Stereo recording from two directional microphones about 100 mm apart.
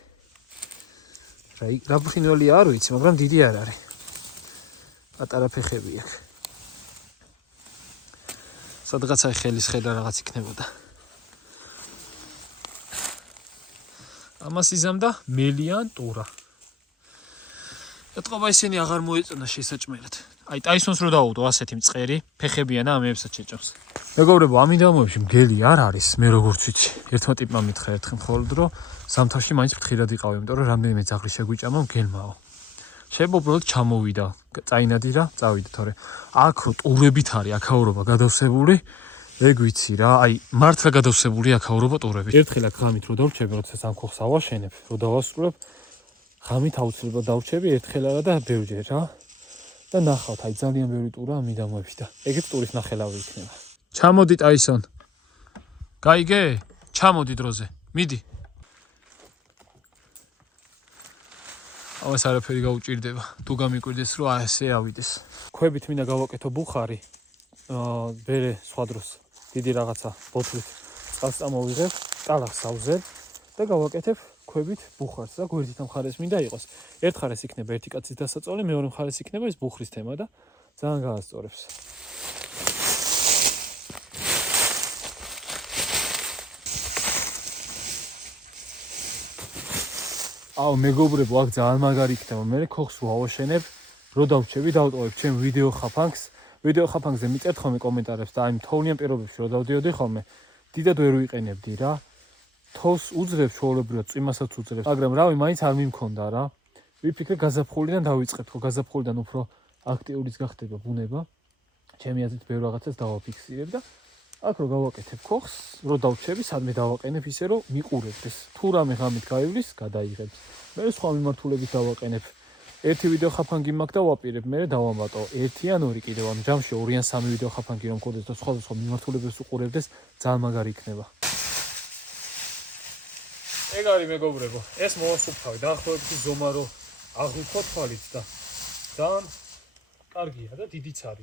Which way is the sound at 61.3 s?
15° right (ahead or behind).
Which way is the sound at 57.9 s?
Centre (ahead or behind).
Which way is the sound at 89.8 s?
30° right (ahead or behind).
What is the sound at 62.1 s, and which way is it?
Speech, 10° left (ahead or behind).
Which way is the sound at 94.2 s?
45° right (ahead or behind).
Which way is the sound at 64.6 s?
25° left (ahead or behind).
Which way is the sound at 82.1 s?
10° right (ahead or behind).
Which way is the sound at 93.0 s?
35° right (ahead or behind).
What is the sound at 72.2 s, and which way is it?
Speech, 30° right (ahead or behind).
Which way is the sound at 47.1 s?
40° right (ahead or behind).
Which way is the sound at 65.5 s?
25° right (ahead or behind).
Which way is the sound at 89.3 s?
10° right (ahead or behind).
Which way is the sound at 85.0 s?
Centre (ahead or behind).